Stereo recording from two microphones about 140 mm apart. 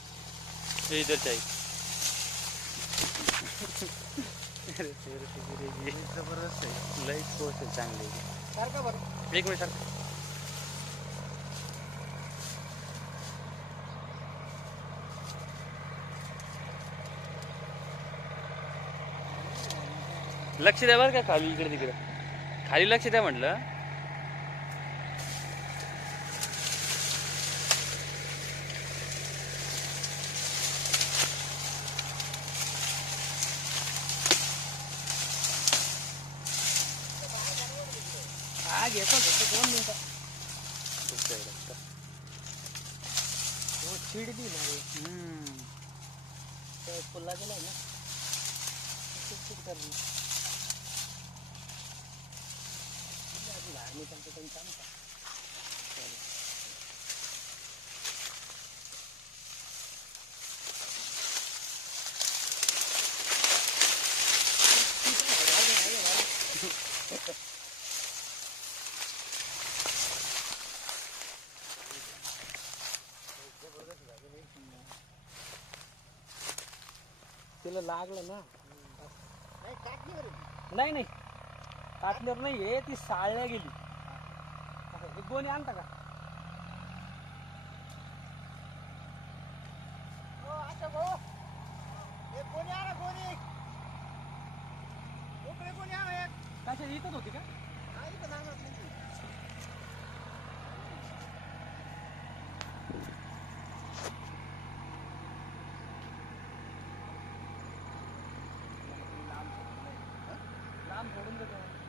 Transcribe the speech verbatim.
इधर चाहिए जबरदस्त आहे लाईट पोस्ट चांगली सारखा बरं एक मिनिट सारखा लक्ष द्या बरं का खाली इकडे तिकडे खाली लक्ष द्या म्हटलं आग येतो दोन मिनिटं छीड दी ना रे हम्म पुल्ला गेलाय ना चिट कर दी आणि त्यांचं काही काम का तिला लागलं ना नाही नाही काटल्यावर नाही आहे ती साळल्या गेली एक गोणी आणता का कशा इथंच होती का लांब सोडून देतो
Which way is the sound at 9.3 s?
Centre (ahead or behind).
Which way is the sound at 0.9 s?
Centre (ahead or behind).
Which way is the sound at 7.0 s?
Centre (ahead or behind).